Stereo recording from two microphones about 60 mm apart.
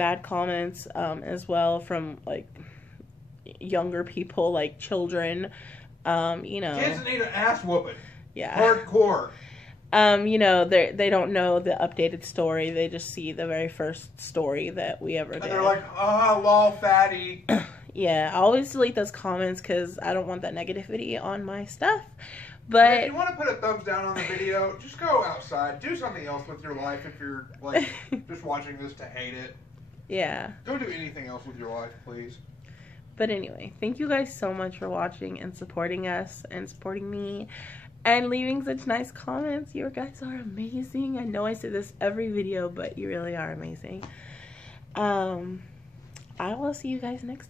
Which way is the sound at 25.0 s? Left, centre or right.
Left.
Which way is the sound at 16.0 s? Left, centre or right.
Left.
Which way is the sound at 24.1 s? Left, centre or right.
Left.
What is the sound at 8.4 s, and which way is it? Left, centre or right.
Speech, left.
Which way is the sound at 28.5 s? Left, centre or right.
Left.